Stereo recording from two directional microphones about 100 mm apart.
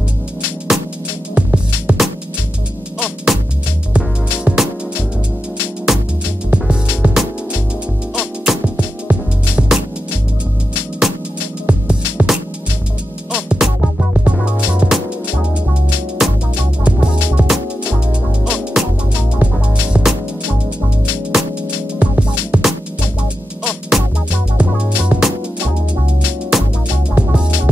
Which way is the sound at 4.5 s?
20° right (ahead or behind).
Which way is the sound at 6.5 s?
15° right (ahead or behind).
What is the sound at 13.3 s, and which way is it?
Music, 10° right (ahead or behind).